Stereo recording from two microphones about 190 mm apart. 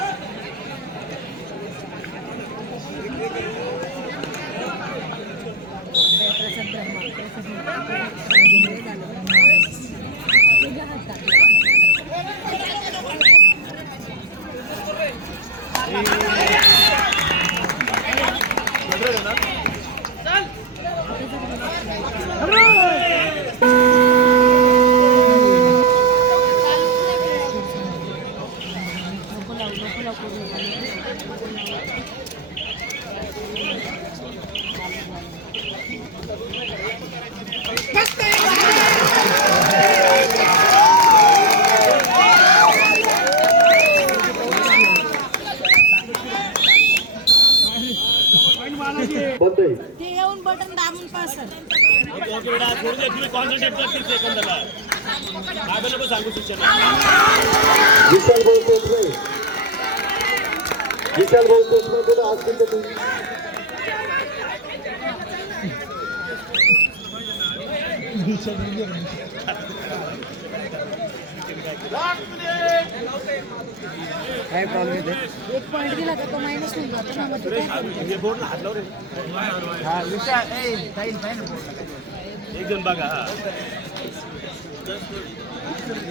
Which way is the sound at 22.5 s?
15° right (ahead or behind).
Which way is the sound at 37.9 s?
55° left (ahead or behind).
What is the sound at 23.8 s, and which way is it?
Shofar, 35° right (ahead or behind).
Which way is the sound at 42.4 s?
35° left (ahead or behind).